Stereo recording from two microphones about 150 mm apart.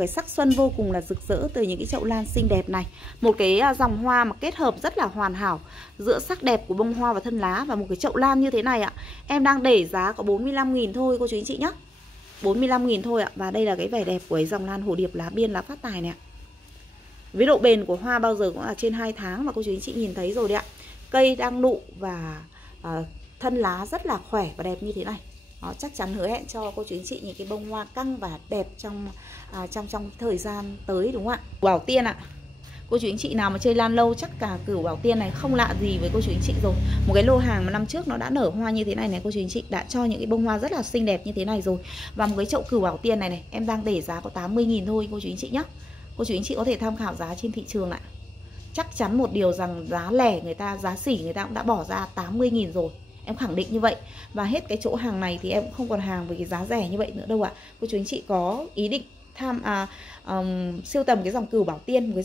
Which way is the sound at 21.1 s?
10° right (ahead or behind).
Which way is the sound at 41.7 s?
Centre (ahead or behind).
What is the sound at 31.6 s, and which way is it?
A woman's voice, 5° right (ahead or behind).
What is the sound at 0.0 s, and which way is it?
A woman's voice, 15° right (ahead or behind).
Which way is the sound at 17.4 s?
10° right (ahead or behind).